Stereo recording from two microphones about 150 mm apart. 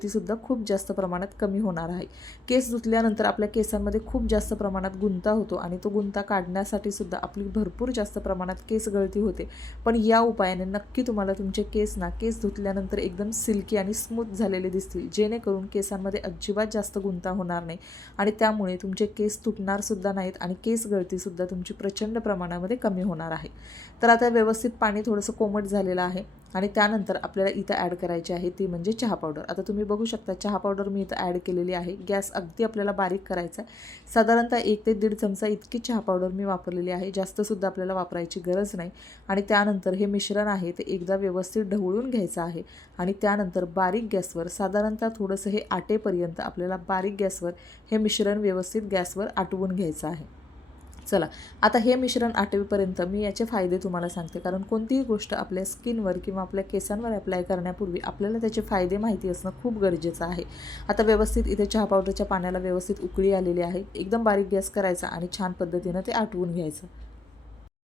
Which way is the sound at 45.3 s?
20° left (ahead or behind).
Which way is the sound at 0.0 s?
20° left (ahead or behind).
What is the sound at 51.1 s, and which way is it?
A woman's voice, 25° left (ahead or behind).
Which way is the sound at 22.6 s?
25° left (ahead or behind).